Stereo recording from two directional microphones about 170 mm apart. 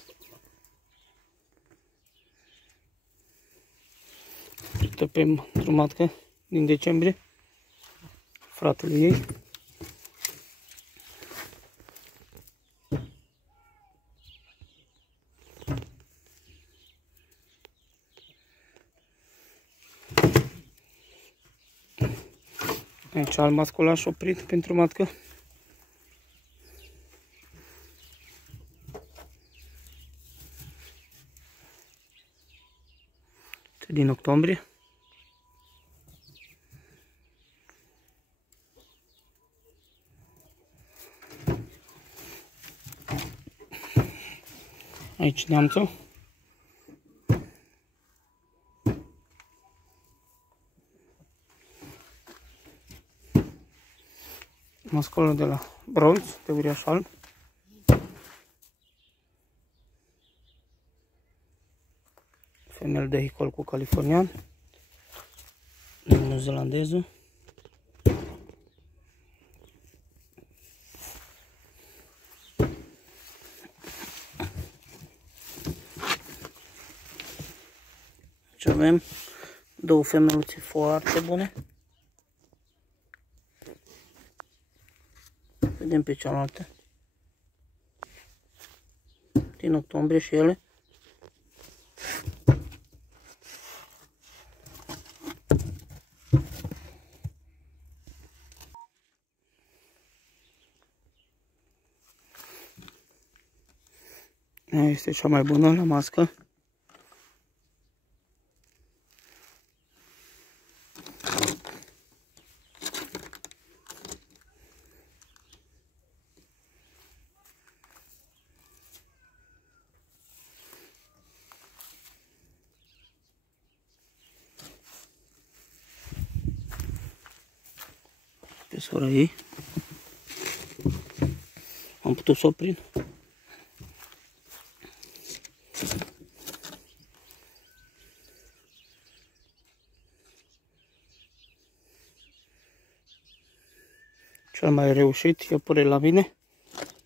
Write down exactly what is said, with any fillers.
Tăpem drumatcă din decembrie, fratului ei. Aici alt masculaș oprit pentru matcă. Din octombrie. Aici neamțul. Mascolul de la bronz, de uriaș alb. Femel de hicol cu californian. Neozelandezul. Aici avem două femeluțe foarte bune. Vedem pe cealaltă. Din octombrie și ele. Aia este cea mai bună la mască. Pe sora ei. Am putut să o prind. Cel mai reușit iepure la mine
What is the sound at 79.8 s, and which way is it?
Speech, 15° right (ahead or behind).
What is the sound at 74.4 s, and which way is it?
Dog, 20° left (ahead or behind).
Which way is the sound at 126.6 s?
5° left (ahead or behind).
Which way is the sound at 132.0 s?
45° left (ahead or behind).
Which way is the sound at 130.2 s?
80° left.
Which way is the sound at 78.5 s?
Centre (ahead or behind).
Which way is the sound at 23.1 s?
20° left (ahead or behind).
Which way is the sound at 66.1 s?
30° left (ahead or behind).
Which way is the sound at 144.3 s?
15° left (ahead or behind).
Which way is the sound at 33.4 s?
10° left (ahead or behind).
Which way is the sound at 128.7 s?
5° left (ahead or behind).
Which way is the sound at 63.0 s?
10° left (ahead or behind).